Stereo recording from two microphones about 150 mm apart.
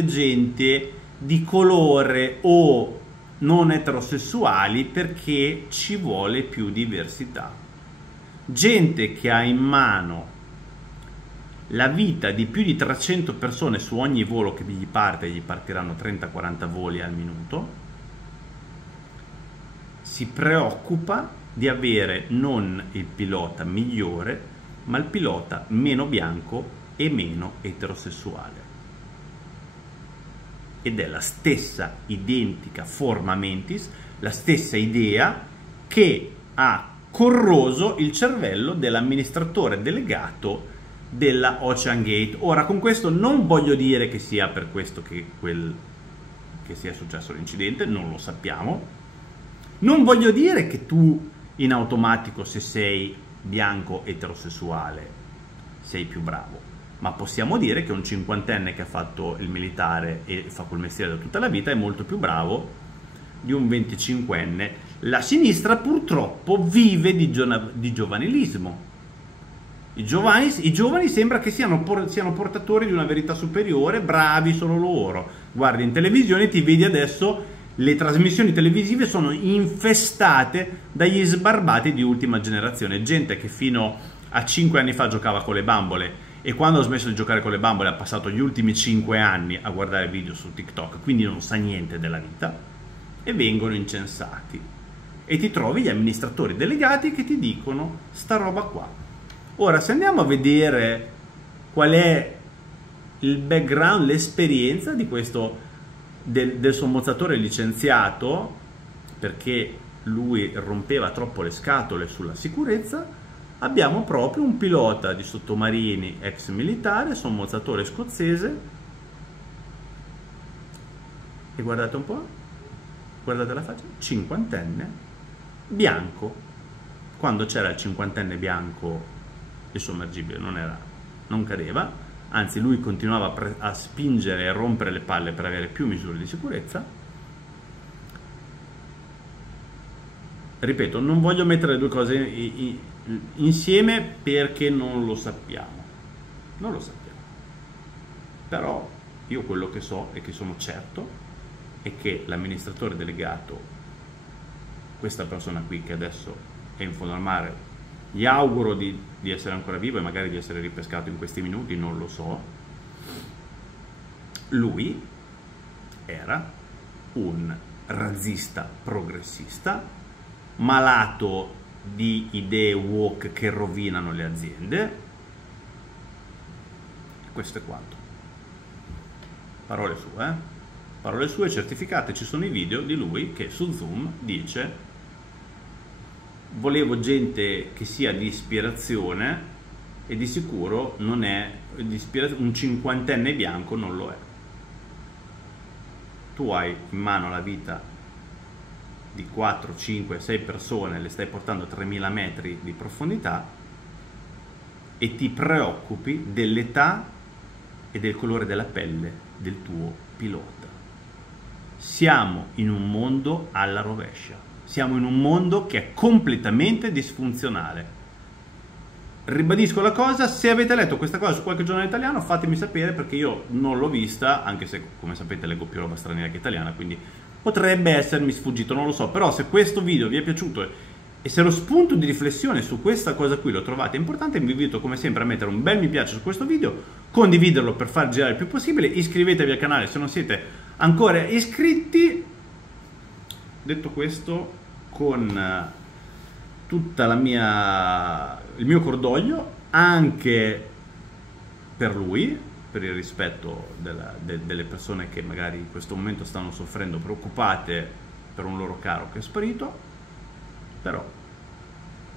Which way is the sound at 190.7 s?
10° right (ahead or behind).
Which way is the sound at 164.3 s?
15° right (ahead or behind).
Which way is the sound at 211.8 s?
10° right (ahead or behind).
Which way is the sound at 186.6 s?
10° right (ahead or behind).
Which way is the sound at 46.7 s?
10° right (ahead or behind).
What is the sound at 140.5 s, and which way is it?
Speech, 10° right (ahead or behind).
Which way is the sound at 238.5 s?
10° right (ahead or behind).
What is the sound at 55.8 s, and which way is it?
Speech, 10° right (ahead or behind).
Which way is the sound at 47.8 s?
10° right (ahead or behind).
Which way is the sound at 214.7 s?
5° right (ahead or behind).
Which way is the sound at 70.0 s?
10° right (ahead or behind).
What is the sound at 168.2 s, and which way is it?
Speech, 15° right (ahead or behind).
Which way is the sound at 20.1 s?
10° right (ahead or behind).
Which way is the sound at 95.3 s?
10° right (ahead or behind).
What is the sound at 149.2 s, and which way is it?
A man's voice, 5° right (ahead or behind).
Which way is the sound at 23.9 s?
10° right (ahead or behind).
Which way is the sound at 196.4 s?
10° right (ahead or behind).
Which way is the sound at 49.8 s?
10° right (ahead or behind).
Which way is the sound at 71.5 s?
10° right (ahead or behind).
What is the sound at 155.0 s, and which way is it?
A man's voice, 15° right (ahead or behind).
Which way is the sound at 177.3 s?
5° right (ahead or behind).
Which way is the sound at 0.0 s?
10° right (ahead or behind).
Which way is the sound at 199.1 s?
10° right (ahead or behind).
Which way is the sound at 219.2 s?
10° right (ahead or behind).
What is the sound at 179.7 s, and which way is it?
Speech, 10° right (ahead or behind).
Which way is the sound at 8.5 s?
10° right (ahead or behind).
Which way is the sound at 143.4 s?
10° right (ahead or behind).